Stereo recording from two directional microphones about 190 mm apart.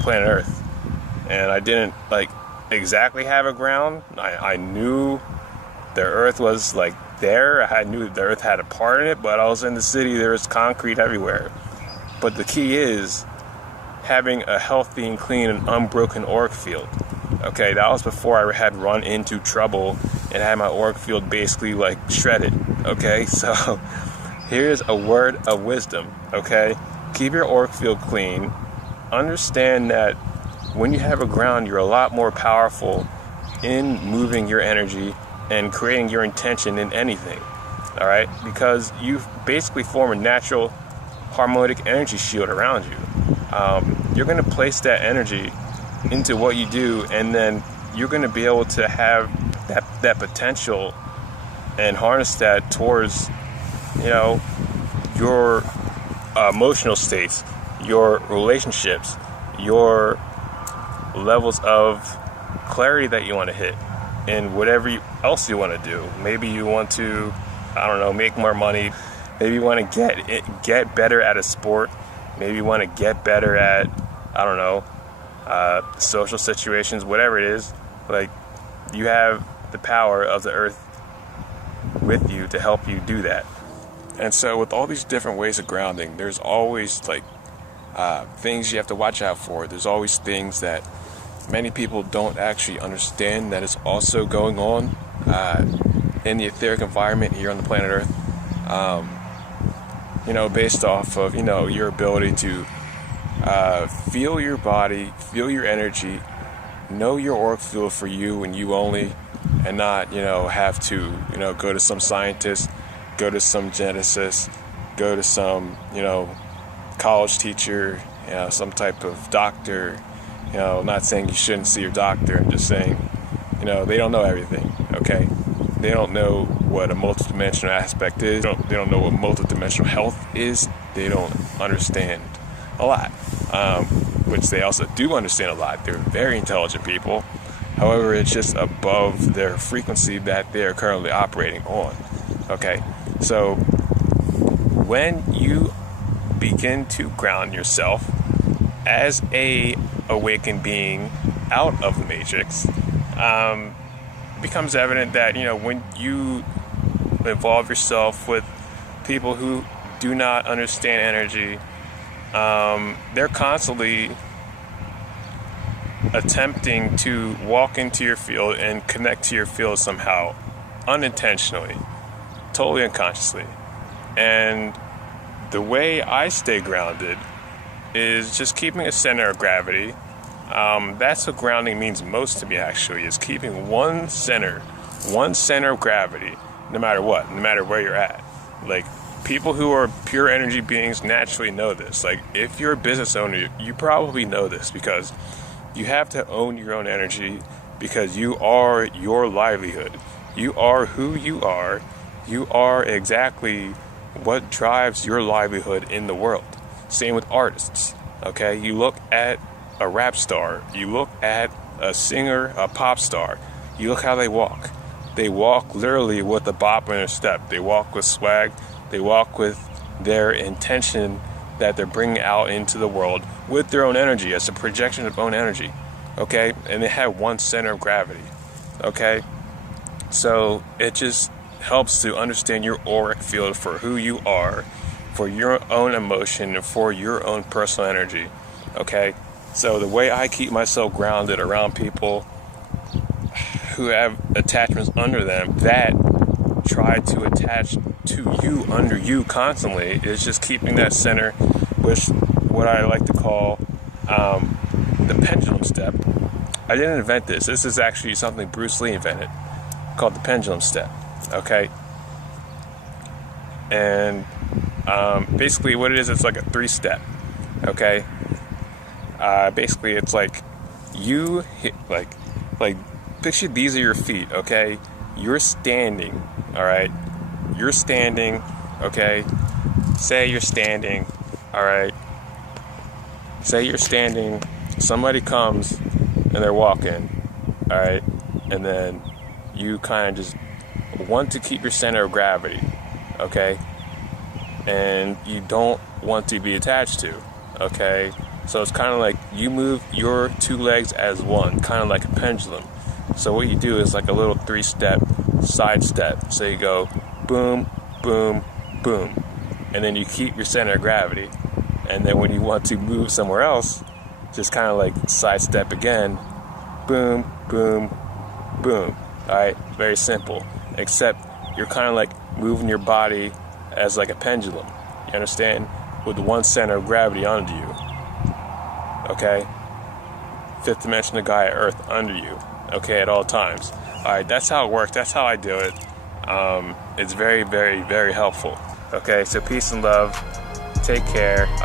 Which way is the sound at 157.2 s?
10° left (ahead or behind).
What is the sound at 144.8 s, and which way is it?
Speech, 10° left (ahead or behind).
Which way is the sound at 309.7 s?
15° left (ahead or behind).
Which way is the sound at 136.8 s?
5° left (ahead or behind).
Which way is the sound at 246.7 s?
15° left (ahead or behind).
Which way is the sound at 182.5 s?
10° left (ahead or behind).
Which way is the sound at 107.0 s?
10° left (ahead or behind).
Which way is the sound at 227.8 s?
10° left (ahead or behind).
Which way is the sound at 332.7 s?
15° left (ahead or behind).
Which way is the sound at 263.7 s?
10° left (ahead or behind).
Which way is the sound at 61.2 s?
5° left (ahead or behind).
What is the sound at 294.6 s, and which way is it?
Speech, 15° left (ahead or behind).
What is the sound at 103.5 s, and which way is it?
Speech, 10° left (ahead or behind).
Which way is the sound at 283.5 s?
15° left (ahead or behind).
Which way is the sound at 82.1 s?
10° left (ahead or behind).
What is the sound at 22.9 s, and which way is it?
Speech, 10° left (ahead or behind).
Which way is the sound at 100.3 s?
10° left (ahead or behind).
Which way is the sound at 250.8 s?
15° left (ahead or behind).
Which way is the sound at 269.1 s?
15° left (ahead or behind).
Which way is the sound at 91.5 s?
10° left (ahead or behind).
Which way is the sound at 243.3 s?
15° left (ahead or behind).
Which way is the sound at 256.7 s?
15° left (ahead or behind).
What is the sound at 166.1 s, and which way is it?
Speech, 10° left (ahead or behind).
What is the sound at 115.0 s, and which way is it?
Speech, 10° left (ahead or behind).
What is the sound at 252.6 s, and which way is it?
Speech, 10° left (ahead or behind).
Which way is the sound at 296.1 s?
15° left (ahead or behind).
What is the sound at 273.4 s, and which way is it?
Speech, 10° left (ahead or behind).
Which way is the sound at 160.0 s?
10° left (ahead or behind).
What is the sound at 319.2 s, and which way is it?
Speech, 15° left (ahead or behind).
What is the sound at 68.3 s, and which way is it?
Speech, 5° left (ahead or behind).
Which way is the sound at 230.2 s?
10° left (ahead or behind).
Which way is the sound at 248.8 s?
10° left (ahead or behind).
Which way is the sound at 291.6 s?
15° left (ahead or behind).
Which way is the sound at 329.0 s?
15° left (ahead or behind).